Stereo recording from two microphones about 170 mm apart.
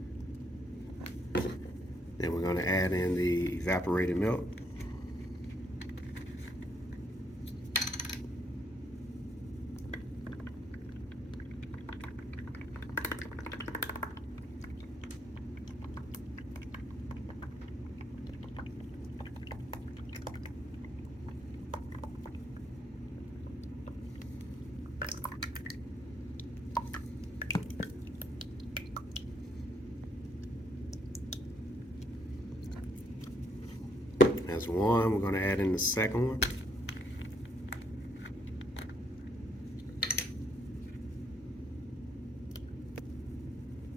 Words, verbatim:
Then we're going to add in the evaporated milk. That's one. We're going to add in the second one.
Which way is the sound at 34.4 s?
15° left (ahead or behind).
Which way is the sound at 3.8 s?
10° left (ahead or behind).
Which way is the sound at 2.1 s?
20° left (ahead or behind).